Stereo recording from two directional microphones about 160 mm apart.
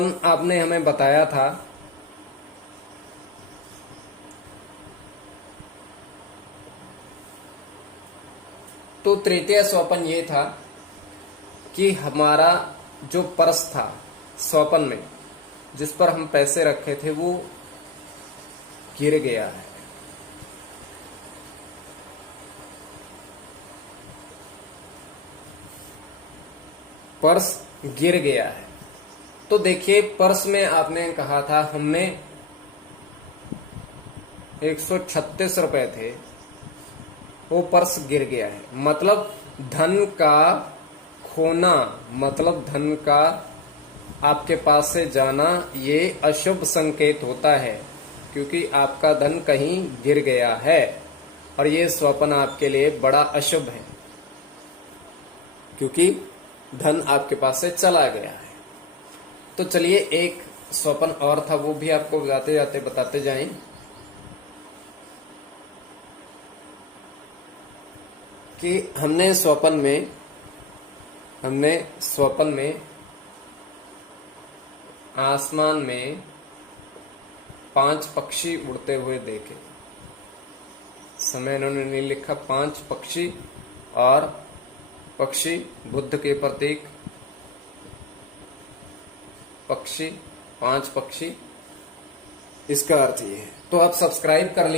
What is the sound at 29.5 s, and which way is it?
Speech, 65° left (ahead or behind).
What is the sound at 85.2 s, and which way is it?
Speech, 80° left.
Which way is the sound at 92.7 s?
55° left (ahead or behind).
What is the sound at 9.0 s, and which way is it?
A man's voice, 70° left (ahead or behind).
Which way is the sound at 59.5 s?
75° left (ahead or behind).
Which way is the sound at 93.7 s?
70° left (ahead or behind).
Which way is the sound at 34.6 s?
70° left (ahead or behind).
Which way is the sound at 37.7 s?
70° left (ahead or behind).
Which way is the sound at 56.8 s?
55° left (ahead or behind).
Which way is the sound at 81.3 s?
70° left (ahead or behind).